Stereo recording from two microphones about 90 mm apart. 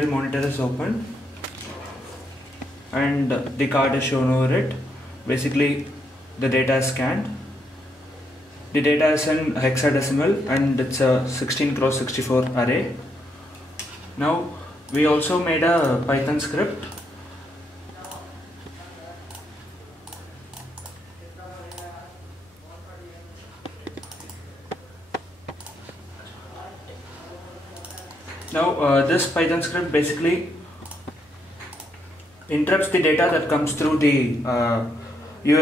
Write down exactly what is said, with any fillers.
Monitor is open and the card is shown over it. Basically the data is scanned. The data is in hexadecimal and it's a sixteen cross sixty-four array. Now we also made a Python script. Now uh, this Python script basically interrupts the data that comes through the uh,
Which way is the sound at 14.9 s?
20° left (ahead or behind).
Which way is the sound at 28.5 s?
15° left (ahead or behind).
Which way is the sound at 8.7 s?
30° left (ahead or behind).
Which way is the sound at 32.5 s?
20° left (ahead or behind).